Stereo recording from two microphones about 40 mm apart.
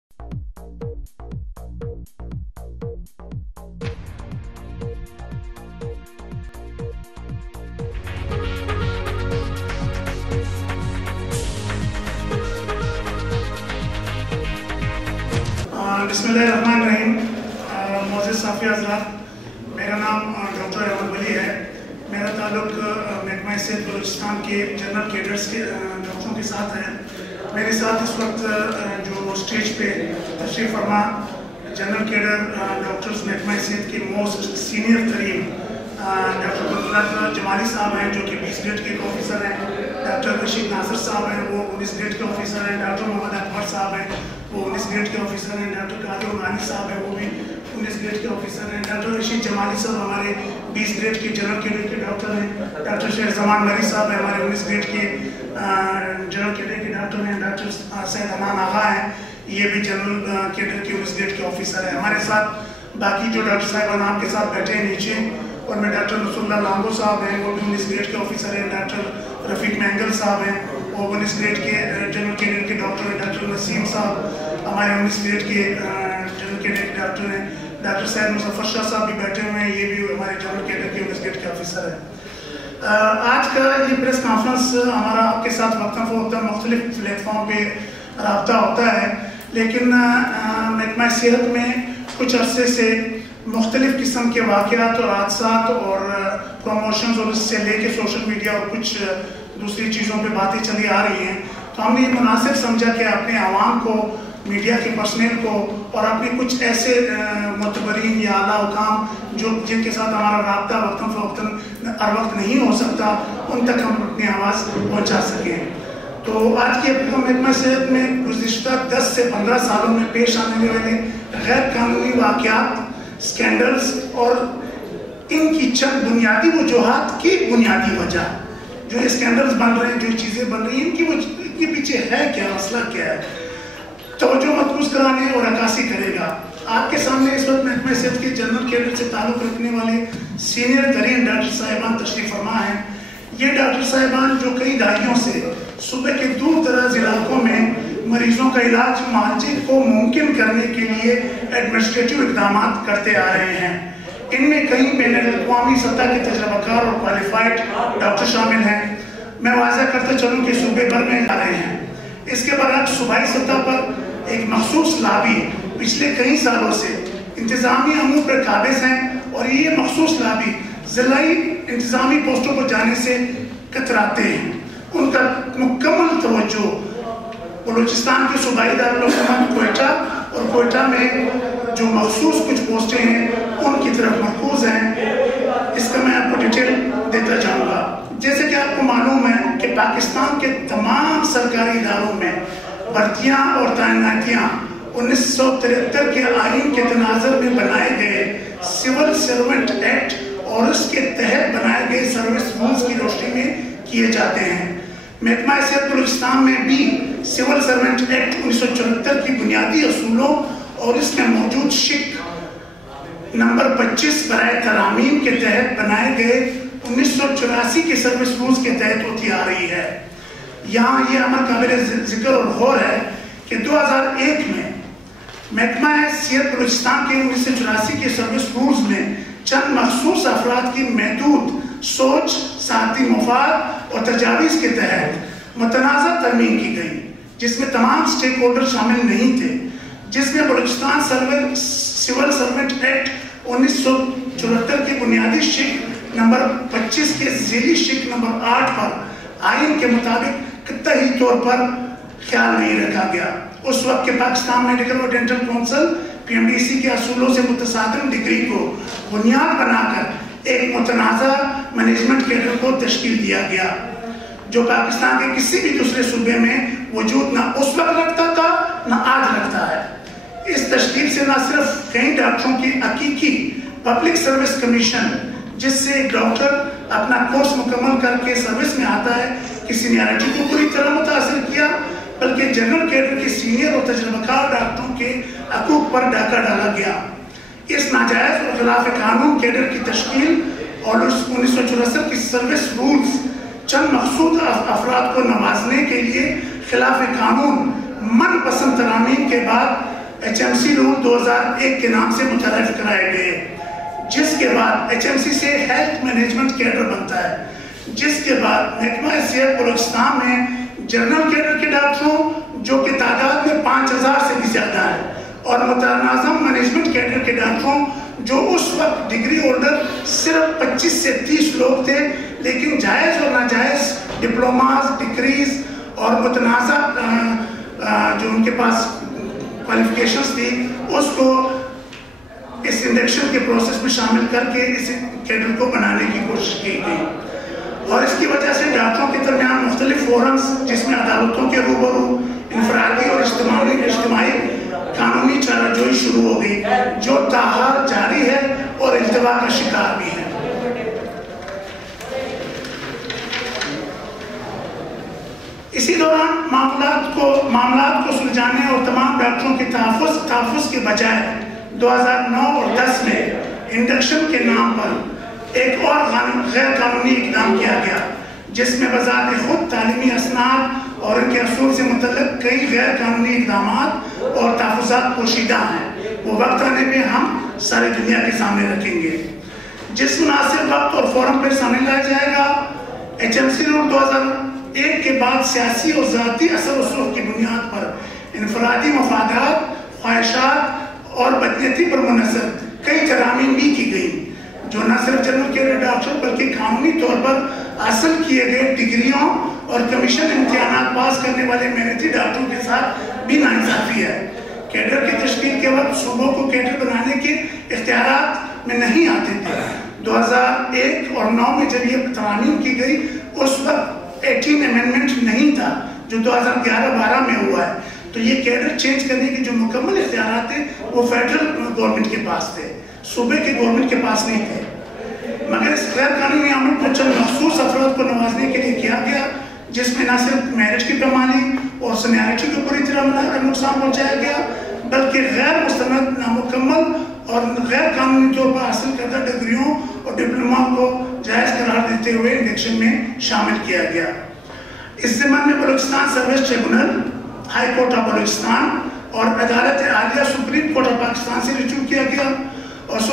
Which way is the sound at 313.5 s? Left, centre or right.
Centre.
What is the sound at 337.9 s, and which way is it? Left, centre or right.
Speech, left.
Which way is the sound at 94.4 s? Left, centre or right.
Centre.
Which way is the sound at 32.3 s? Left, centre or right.
Centre.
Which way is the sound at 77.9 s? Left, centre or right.
Centre.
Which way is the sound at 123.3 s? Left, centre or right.
Centre.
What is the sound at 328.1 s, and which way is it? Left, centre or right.
A man's voice, centre.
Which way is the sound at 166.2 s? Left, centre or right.
Left.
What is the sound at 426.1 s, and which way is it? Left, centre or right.
Speech, left.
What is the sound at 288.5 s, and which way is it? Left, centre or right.
Speech, centre.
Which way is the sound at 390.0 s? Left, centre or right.
Left.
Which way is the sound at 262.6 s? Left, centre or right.
Left.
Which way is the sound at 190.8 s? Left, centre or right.
Centre.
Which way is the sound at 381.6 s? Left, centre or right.
Centre.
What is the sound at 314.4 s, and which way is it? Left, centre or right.
A man's voice, left.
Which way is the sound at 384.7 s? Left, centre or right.
Left.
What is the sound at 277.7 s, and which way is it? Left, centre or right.
Speech, left.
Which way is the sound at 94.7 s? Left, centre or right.
Centre.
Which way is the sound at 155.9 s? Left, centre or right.
Centre.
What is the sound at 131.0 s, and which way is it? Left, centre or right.
A man's voice, centre.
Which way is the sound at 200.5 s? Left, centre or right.
Left.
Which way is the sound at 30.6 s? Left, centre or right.
Centre.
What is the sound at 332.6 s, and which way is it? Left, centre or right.
Speech, centre.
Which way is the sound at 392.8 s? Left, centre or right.
Left.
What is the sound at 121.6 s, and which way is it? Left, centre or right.
Speech, centre.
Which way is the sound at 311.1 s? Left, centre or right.
Centre.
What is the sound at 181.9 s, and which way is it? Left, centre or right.
Speech, left.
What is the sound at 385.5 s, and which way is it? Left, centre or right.
A man's voice, centre.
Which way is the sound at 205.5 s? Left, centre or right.
Left.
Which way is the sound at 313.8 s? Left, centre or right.
Left.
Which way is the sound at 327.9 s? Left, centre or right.
Centre.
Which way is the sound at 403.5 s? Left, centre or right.
Centre.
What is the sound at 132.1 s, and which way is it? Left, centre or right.
Speech, centre.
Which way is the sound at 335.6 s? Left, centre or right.
Centre.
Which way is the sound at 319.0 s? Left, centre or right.
Left.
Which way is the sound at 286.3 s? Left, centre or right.
Centre.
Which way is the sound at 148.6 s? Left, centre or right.
Left.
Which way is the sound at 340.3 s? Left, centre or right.
Left.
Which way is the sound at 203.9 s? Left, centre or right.
Left.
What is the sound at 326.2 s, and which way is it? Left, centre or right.
A man's voice, centre.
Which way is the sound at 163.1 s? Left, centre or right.
Centre.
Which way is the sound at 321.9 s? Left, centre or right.
Left.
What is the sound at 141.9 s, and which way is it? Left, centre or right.
Speech, left.